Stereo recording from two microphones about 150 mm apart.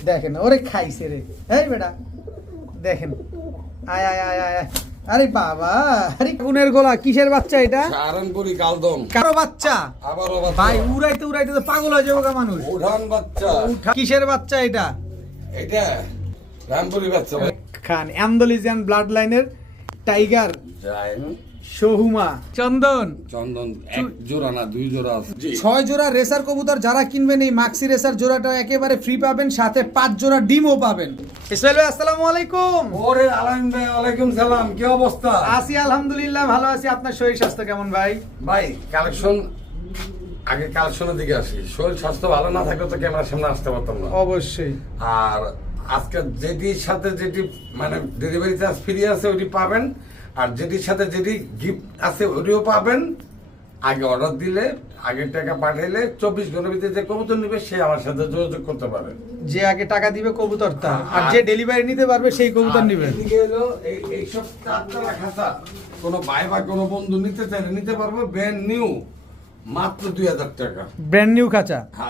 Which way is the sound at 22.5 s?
Centre (ahead or behind).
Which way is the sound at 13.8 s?
5° left (ahead or behind).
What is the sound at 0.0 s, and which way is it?
Speech, 30° left (ahead or behind).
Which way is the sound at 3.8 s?
20° left (ahead or behind).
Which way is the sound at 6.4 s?
10° left (ahead or behind).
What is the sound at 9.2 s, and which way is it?
Speech, 5° right (ahead or behind).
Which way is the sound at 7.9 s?
30° right (ahead or behind).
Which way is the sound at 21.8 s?
20° left (ahead or behind).